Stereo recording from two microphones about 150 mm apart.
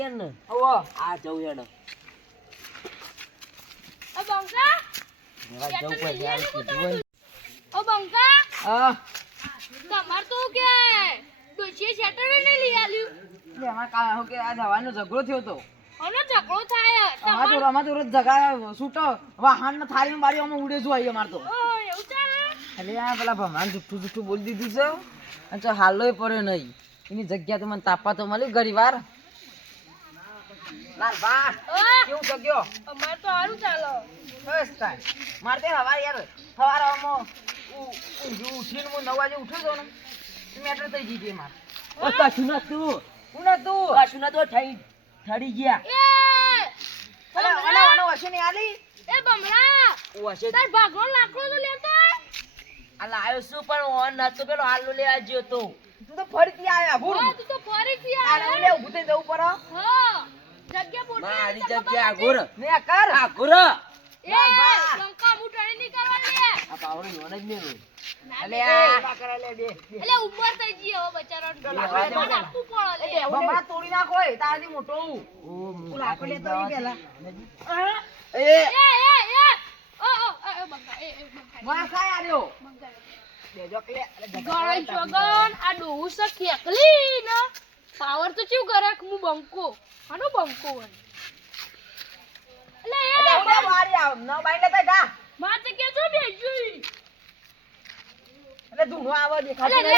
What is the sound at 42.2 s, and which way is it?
Speech, 5° left (ahead or behind).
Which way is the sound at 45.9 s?
40° left (ahead or behind).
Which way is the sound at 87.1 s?
10° left (ahead or behind).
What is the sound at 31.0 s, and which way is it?
Speech, 20° left (ahead or behind).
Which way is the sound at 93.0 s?
5° left (ahead or behind).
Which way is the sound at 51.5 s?
50° left (ahead or behind).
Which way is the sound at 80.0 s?
45° left (ahead or behind).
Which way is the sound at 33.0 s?
35° left (ahead or behind).